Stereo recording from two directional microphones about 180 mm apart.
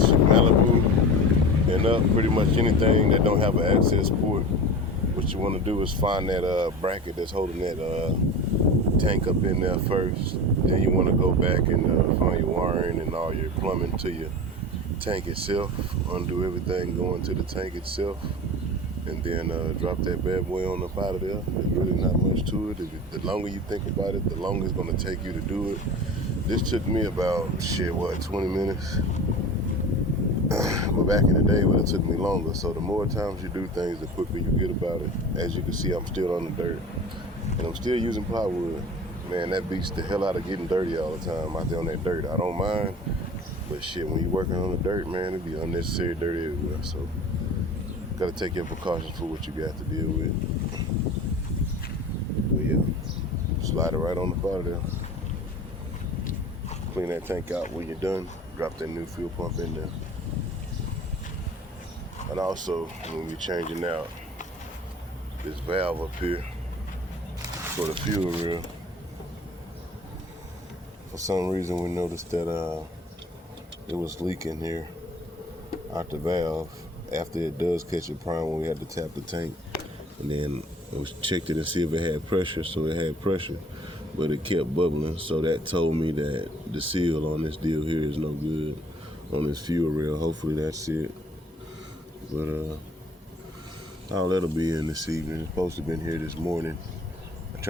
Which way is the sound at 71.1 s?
20° right (ahead or behind).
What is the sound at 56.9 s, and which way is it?
Speech, 15° right (ahead or behind).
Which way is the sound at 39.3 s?
25° right (ahead or behind).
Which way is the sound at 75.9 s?
20° right (ahead or behind).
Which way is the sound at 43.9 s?
25° right (ahead or behind).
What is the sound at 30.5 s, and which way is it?
Speech, 15° right (ahead or behind).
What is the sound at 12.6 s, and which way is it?
Speech, 30° right (ahead or behind).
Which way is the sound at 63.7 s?
35° right (ahead or behind).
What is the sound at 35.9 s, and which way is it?
Speech, 25° right (ahead or behind).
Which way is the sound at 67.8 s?
30° right (ahead or behind).